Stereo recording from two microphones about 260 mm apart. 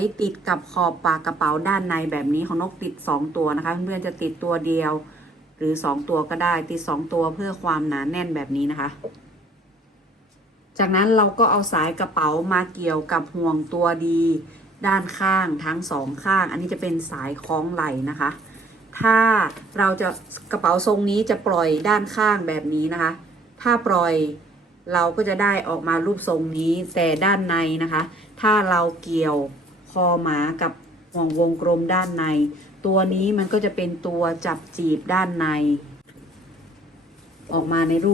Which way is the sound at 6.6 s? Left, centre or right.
Centre.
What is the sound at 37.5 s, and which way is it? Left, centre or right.
Speech, left.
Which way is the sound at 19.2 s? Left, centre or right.
Centre.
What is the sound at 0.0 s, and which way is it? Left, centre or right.
Speech, centre.